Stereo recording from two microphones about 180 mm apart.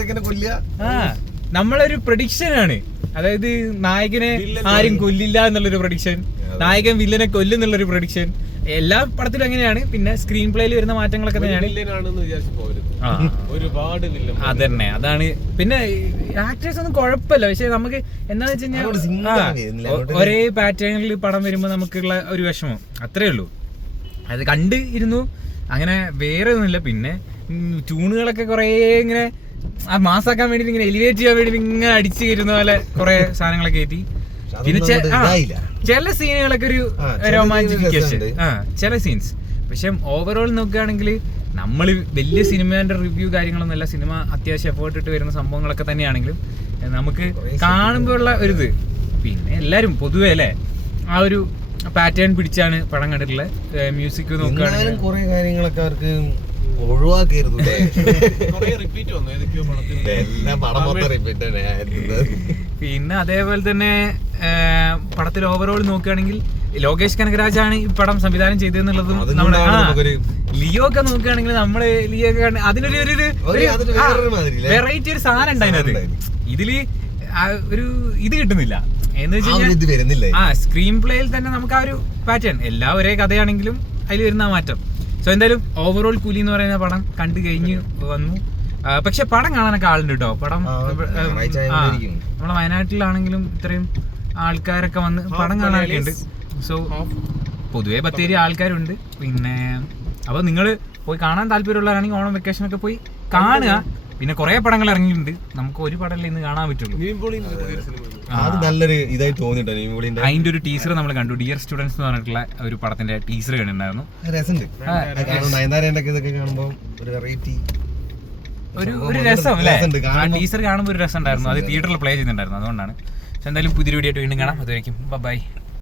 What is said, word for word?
നമ്മളൊരു പ്രഡിക്ഷൻ ആണ്, അതായത് നായകനെ ആരും കൊല്ലില്ല എന്നുള്ളൊരു പ്രഡിക്ഷൻ, നായകൻ വില്ലനെ കൊല്ലുന്നുള്ളൊരു പ്രഡിക്ഷൻ. എല്ലാ പടത്തിലും അങ്ങനെയാണ്. പിന്നെ സ്ക്രീൻ പ്ലേയിൽ വരുന്ന മാറ്റങ്ങളൊക്കെ തന്നെയാണ്. ഒരുപാട് അതന്നെ, അതാണ്. പിന്നെ ആക്ടേഴ്സ് ഒന്നും കുഴപ്പമില്ല, പക്ഷെ നമുക്ക് എന്താന്ന് വെച്ച് കഴിഞ്ഞാൽ ഒരേ പാറ്റേണിൽ പടം വരുമ്പോ നമുക്കുള്ള ഒരു വിഷമം അത്രേ ഉള്ളൂ. അത് കണ്ട് ഇരുന്നു, അങ്ങനെ വേറെ ഒന്നുമില്ല. പിന്നെ ട്യൂണുകളൊക്കെ കുറെ ഇങ്ങനെ ആ മാസാക്കാൻ വേണ്ടി ഇങ്ങനെ എലിവേറ്റ് ചെയ്യാൻ വേണ്ടി ഇങ്ങനെ അടിച്ചു കയറ്റുന്ന പോലെ കുറെ സാധനങ്ങളൊക്കെ കയറ്റി. പിന്നെ ചില സീനുകളൊക്കെ ഒരു റൊമാൻറ്റിഫിക്കേഷൻ, ആ ചില സീൻസ്. പക്ഷെ ഓവറോൾ നോക്കുകയാണെങ്കിൽ നമ്മൾ വലിയ സിനിമേന്റെ റിവ്യൂ കാര്യങ്ങളൊന്നുമല്ല, സിനിമ അത്യാവശ്യം എഫേർട്ട് ഇട്ട് വരുന്ന സംഭവങ്ങളൊക്കെ തന്നെയാണെങ്കിലും നമുക്ക് കാണുമ്പോൾ ഉള്ള ഒരു ഇത്. പിന്നെ എല്ലാരും പൊതുവെ അല്ലേ ആ ഒരു പാറ്റേൺ പിടിച്ചാണ് പടം കണ്ടിട്ടുള്ളത്. മ്യൂസിക് നോക്കുകയാണെങ്കിൽ കുറെ കാര്യങ്ങളൊക്കെ അവർക്ക് ഒഴിവാക്കിയിരുന്നു. പിന്നെ അതേപോലെ തന്നെ പടത്തിൽ ഓവറോൾ നോക്കുകയാണെങ്കിൽ ലോകേഷ് കനകരാജാണ് ഈ പടം സംവിധാനം ചെയ്തതെന്നുള്ളതും നമ്മുടെ ലിയോ ഒക്കെ നോക്കുകയാണെങ്കിൽ നമ്മള് ലിയോ ഒക്കെ അതിനൊരു വെറൈറ്റി ഒരു സാധനം ഉണ്ടായിരുന്നത്. ഇതില് ഒരു ഇത് കിട്ടുന്നില്ല എന്ന് വെച്ച് കഴിഞ്ഞാൽ ആ സ്ക്രീൻ പ്ലേയിൽ തന്നെ നമുക്ക് ആ ഒരു പാറ്റേൺ, എല്ലാം ഒരേ കഥയാണെങ്കിലും അതിൽ വരുന്ന മാറ്റം. സോ എന്തായാലും ഓവറോൾ കൂലി എന്ന് പറയുന്ന പടം കണ്ടു കഴിഞ്ഞ് വന്നു. പക്ഷെ പടം കാണാനൊക്കെ ആളുണ്ട് കേട്ടോ. പടം നമ്മളെ വയനാട്ടിലാണെങ്കിലും ഇത്രയും ആൾക്കാരൊക്കെ വന്ന് പടം കാണാനൊക്കെ ഉണ്ട്. സോ പൊതുവെ ബത്തേരി ആൾക്കാരുണ്ട്. പിന്നെ അപ്പൊ നിങ്ങൾ പോയി കാണാൻ താല്പര്യമുള്ളവരാണെങ്കിൽ ഓണം വെക്കേഷനൊക്കെ പോയി കാണുക. പിന്നെ കുറെ പടങ്ങൾ ഇറങ്ങിയിട്ടുണ്ട്, നമുക്ക് ഒരു പടമല്ലേ ഇന്ന് കാണാൻ പറ്റുള്ളൂ. അത് നല്ലൊരു ഇതായി തോന്നിട്ടുണ്ട്. അതിന്റെ ഒരു ടീസർ നമ്മൾ കണ്ടു, ഡിയർ സ്റ്റുഡൻസ് എന്ന് പറഞ്ഞിട്ടുള്ള ഒരു പടത്തിന്റെ ടീസർ കണ്ടിട്ടുണ്ടായിരുന്നു. ഒരു ഒരു രസം അല്ലേ, ആ ടീസർ കാണുമ്പോൾ ഒരു രസം ഉണ്ടായിരുന്നു. അത് തിയേറ്ററിൽ പ്ലേ ചെയ്യുന്നുണ്ടായിരുന്നു, അതുകൊണ്ടാണ്. എന്തായാലും പുതിയ വീഡിയോ ആയിട്ട് വീണ്ടും കാണാം. അതുവരേക്കും ബൈ.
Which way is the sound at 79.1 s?
5° right (ahead or behind).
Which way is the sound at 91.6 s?
Centre (ahead or behind).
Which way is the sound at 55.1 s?
30° right (ahead or behind).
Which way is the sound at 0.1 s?
25° right (ahead or behind).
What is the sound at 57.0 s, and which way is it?
Speech, 35° right (ahead or behind).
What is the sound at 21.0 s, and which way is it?
A man's voice, centre (ahead or behind).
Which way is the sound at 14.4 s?
Centre (ahead or behind).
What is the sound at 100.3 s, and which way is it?
Speech, centre (ahead or behind).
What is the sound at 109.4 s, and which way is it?
Speech, 40° right (ahead or behind).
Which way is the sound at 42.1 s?
Centre (ahead or behind).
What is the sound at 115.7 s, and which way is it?
A man's voice, 45° right (ahead or behind).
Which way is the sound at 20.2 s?
5° left (ahead or behind).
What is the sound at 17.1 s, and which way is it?
A man's voice, 5° right (ahead or behind).